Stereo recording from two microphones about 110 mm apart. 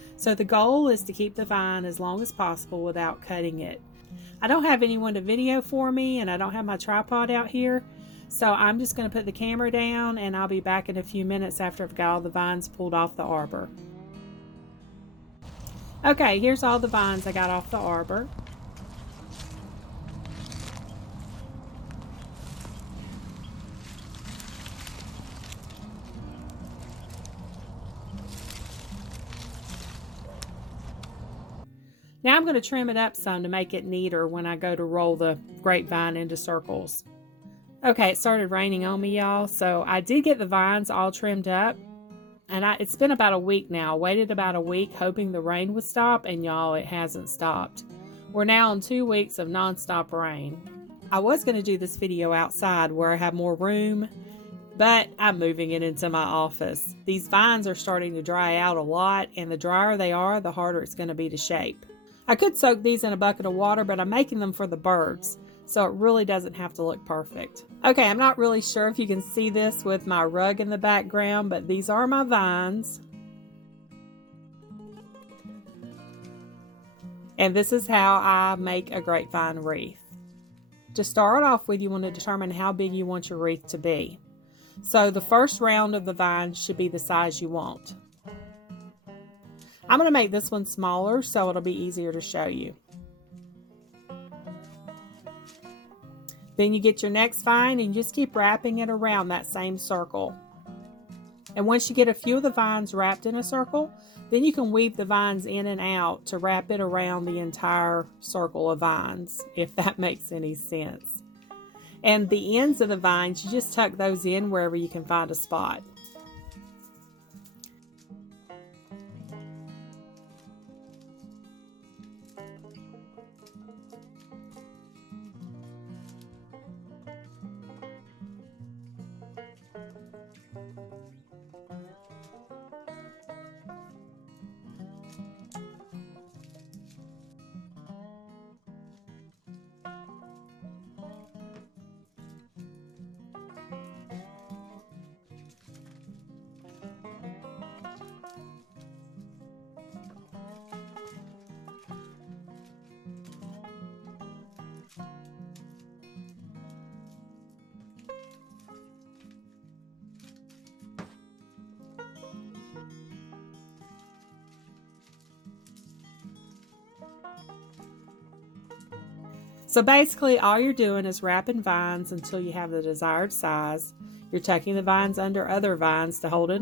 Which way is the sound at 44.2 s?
70° left (ahead or behind).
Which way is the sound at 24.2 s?
Centre (ahead or behind).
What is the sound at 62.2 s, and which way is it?
Speech, 50° left (ahead or behind).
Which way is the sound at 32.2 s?
70° left (ahead or behind).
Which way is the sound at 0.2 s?
80° left.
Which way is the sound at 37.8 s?
80° left.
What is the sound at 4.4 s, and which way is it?
A woman's voice, 70° left (ahead or behind).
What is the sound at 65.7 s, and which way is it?
Speech, 60° left (ahead or behind).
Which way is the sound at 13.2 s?
70° left (ahead or behind).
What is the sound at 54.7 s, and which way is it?
Speech, 65° left (ahead or behind).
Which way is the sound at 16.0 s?
75° left (ahead or behind).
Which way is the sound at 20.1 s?
Centre (ahead or behind).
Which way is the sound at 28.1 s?
Centre (ahead or behind).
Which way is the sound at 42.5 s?
75° left (ahead or behind).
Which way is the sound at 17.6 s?
Centre (ahead or behind).